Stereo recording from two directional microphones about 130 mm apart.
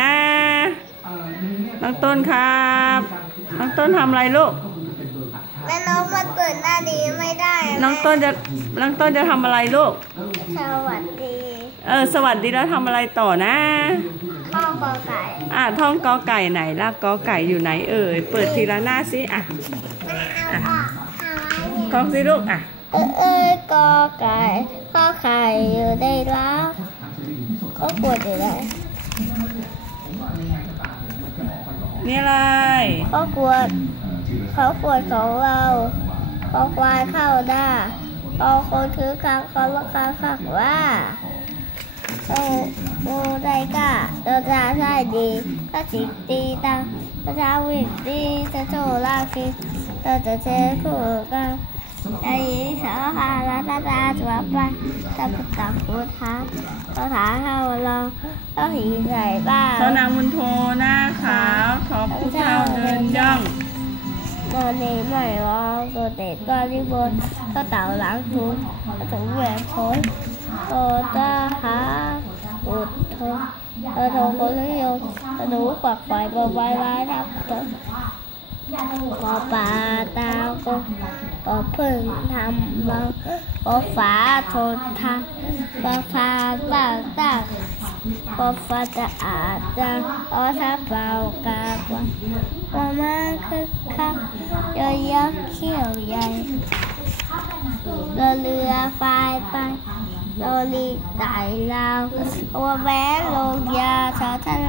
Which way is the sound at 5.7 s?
20° left (ahead or behind).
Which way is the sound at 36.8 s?
75° left (ahead or behind).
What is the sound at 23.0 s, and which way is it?
Speech, 85° left.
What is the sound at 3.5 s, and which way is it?
A woman's voice, 15° right (ahead or behind).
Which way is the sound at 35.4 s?
50° left (ahead or behind).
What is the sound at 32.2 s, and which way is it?
Speech, 20° right (ahead or behind).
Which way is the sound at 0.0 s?
10° right (ahead or behind).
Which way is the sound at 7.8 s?
15° right (ahead or behind).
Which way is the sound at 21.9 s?
10° right (ahead or behind).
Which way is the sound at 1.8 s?
15° right (ahead or behind).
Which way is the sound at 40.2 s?
75° left (ahead or behind).